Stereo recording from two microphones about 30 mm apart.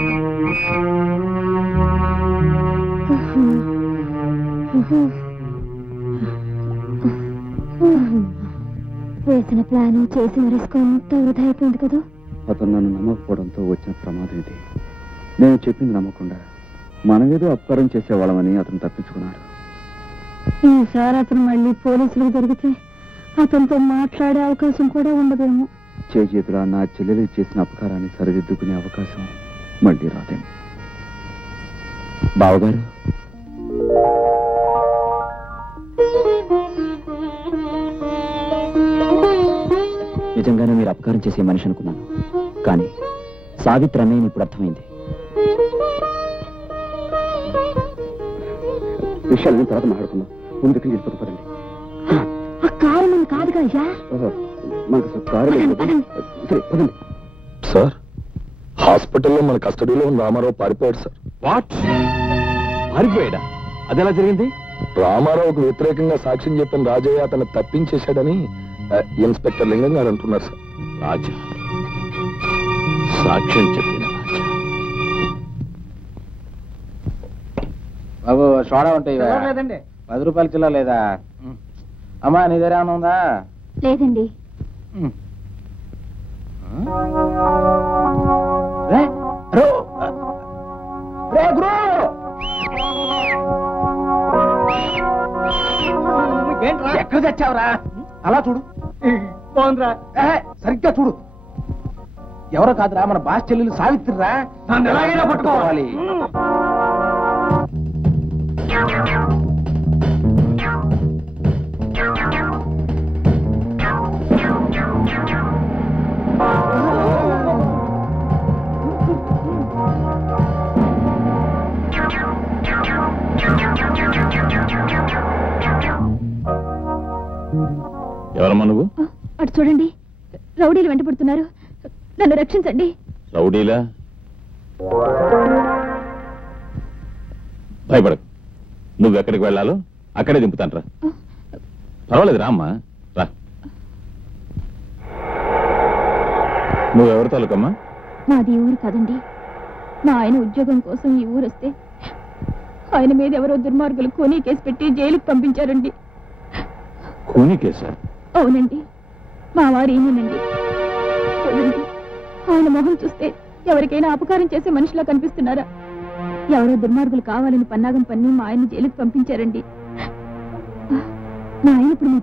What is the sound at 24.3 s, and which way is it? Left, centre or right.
Speech, right.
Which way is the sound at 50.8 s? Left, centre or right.
Right.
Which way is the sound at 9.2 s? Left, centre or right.
Right.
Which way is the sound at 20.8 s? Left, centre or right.
Right.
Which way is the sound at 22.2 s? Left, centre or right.
Right.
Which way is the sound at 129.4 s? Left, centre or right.
Right.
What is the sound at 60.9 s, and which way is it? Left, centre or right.
Music, right.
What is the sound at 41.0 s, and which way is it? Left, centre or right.
Speech, right.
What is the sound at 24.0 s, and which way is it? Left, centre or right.
Speech, right.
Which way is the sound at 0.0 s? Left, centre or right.
Right.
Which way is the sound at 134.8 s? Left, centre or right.
Right.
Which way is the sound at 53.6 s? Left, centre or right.
Right.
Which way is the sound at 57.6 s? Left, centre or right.
Right.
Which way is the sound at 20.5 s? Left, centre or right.
Right.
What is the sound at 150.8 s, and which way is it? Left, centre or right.
Speech, right.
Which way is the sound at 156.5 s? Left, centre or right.
Right.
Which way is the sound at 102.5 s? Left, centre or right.
Right.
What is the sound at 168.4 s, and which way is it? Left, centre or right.
Music, right.